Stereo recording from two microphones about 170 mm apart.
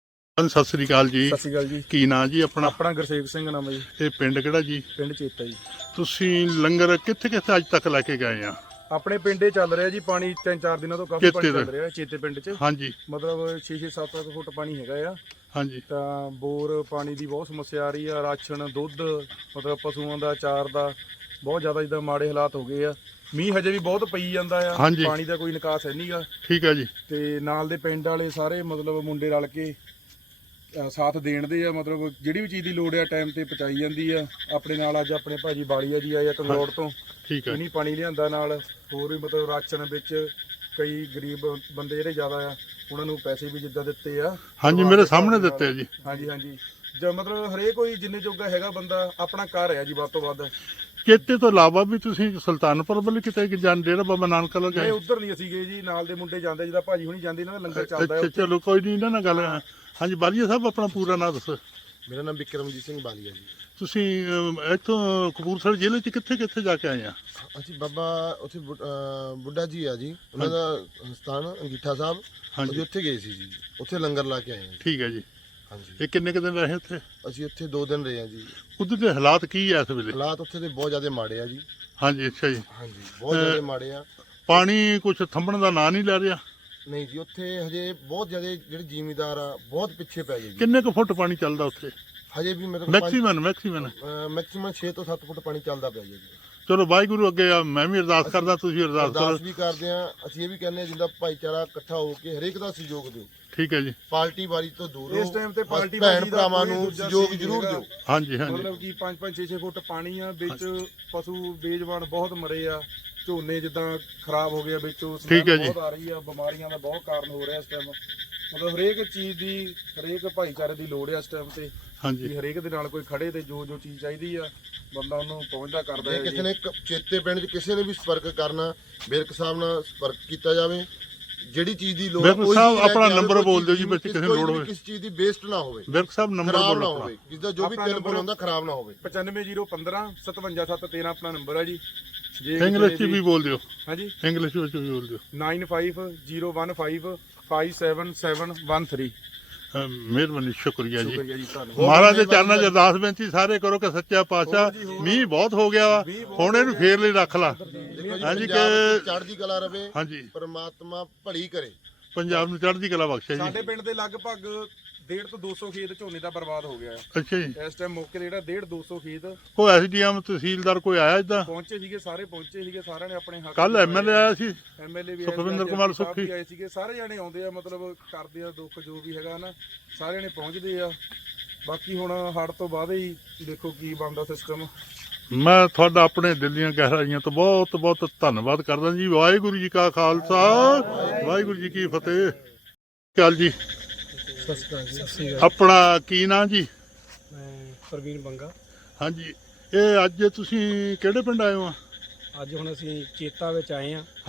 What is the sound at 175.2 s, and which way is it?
A man's voice, 10° left (ahead or behind).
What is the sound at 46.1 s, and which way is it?
Speech, 15° right (ahead or behind).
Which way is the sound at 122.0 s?
5° right (ahead or behind).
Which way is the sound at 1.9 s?
Centre (ahead or behind).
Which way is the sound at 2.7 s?
10° right (ahead or behind).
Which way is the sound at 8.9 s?
10° right (ahead or behind).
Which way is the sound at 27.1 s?
15° right (ahead or behind).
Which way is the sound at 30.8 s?
65° right (ahead or behind).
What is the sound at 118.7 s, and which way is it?
A man's voice, 45° right (ahead or behind).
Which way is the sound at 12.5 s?
5° left (ahead or behind).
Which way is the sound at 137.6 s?
15° right (ahead or behind).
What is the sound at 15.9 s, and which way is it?
Speech, 10° right (ahead or behind).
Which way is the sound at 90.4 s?
5° right (ahead or behind).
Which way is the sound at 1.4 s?
15° right (ahead or behind).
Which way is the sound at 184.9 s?
5° left (ahead or behind).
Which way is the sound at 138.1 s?
5° left (ahead or behind).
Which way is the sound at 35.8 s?
30° right (ahead or behind).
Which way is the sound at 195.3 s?
5° right (ahead or behind).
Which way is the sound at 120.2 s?
30° right (ahead or behind).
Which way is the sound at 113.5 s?
20° right (ahead or behind).